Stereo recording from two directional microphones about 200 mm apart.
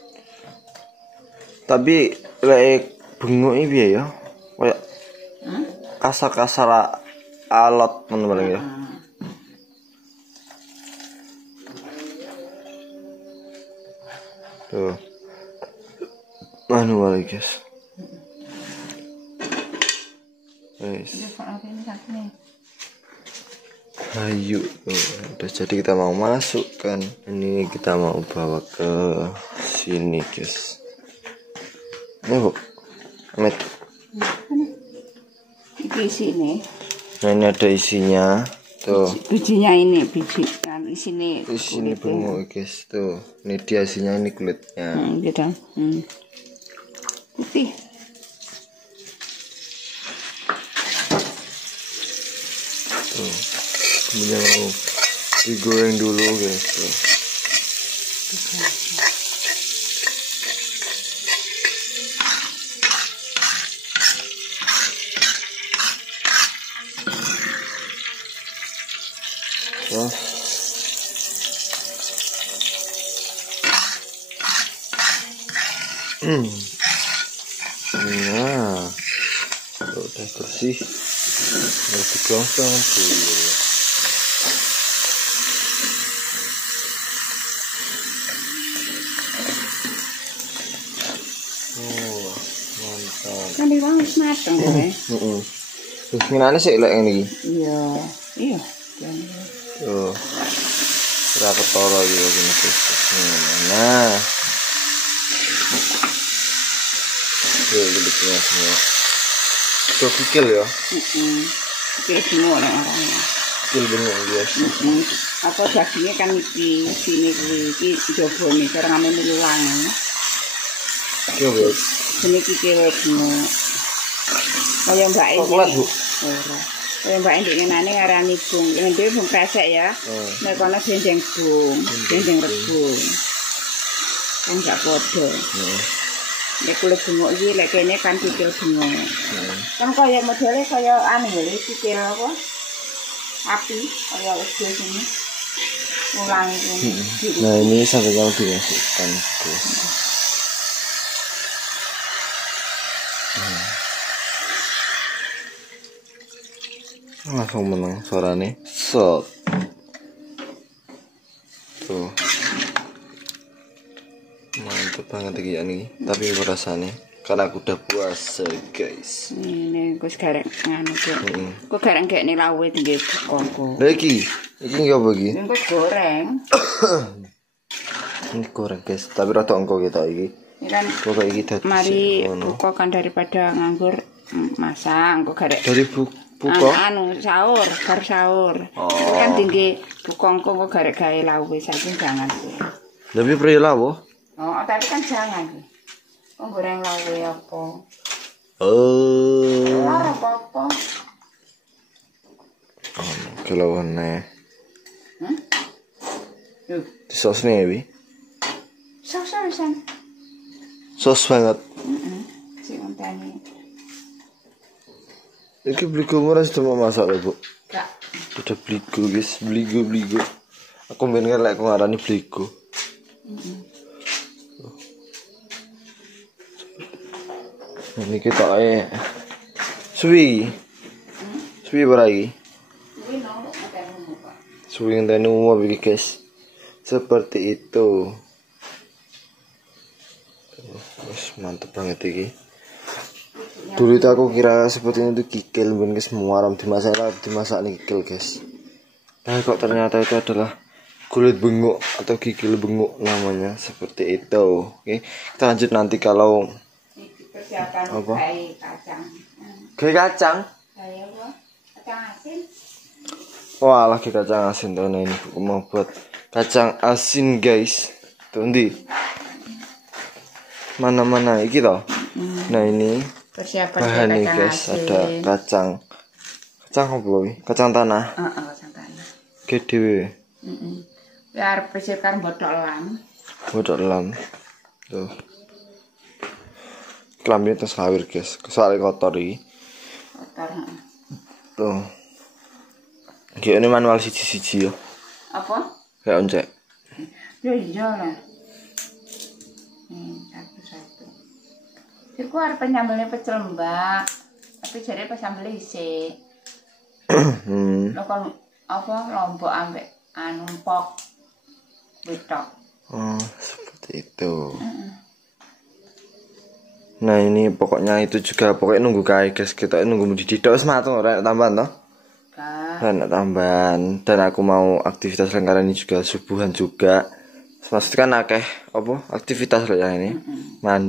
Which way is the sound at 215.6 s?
15° right (ahead or behind).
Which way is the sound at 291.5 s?
10° right (ahead or behind).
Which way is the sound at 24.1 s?
5° right (ahead or behind).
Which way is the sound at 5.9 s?
10° right (ahead or behind).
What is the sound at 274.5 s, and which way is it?
Speech, 5° right (ahead or behind).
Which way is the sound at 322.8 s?
10° right (ahead or behind).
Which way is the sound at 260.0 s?
10° right (ahead or behind).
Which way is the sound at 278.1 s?
10° left (ahead or behind).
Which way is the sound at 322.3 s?
5° left (ahead or behind).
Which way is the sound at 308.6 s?
5° left (ahead or behind).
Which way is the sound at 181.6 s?
55° left (ahead or behind).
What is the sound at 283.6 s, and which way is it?
Speech, 5° right (ahead or behind).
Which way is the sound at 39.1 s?
35° left (ahead or behind).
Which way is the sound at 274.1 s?
25° left (ahead or behind).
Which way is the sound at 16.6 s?
5° right (ahead or behind).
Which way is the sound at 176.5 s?
5° right (ahead or behind).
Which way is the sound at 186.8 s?
55° left (ahead or behind).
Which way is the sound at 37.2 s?
10° right (ahead or behind).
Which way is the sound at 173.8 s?
5° right (ahead or behind).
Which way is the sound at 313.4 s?
10° right (ahead or behind).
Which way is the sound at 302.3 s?
5° left (ahead or behind).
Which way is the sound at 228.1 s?
25° right (ahead or behind).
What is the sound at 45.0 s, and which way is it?
Speech, 45° left (ahead or behind).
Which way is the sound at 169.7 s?
55° left (ahead or behind).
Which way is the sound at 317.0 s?
10° right (ahead or behind).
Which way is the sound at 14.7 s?
10° right (ahead or behind).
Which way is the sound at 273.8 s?
Centre (ahead or behind).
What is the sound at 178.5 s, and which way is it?
Speech, centre (ahead or behind).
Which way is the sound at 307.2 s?
10° right (ahead or behind).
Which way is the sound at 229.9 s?
10° right (ahead or behind).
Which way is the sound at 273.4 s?
25° left (ahead or behind).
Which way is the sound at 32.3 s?
15° right (ahead or behind).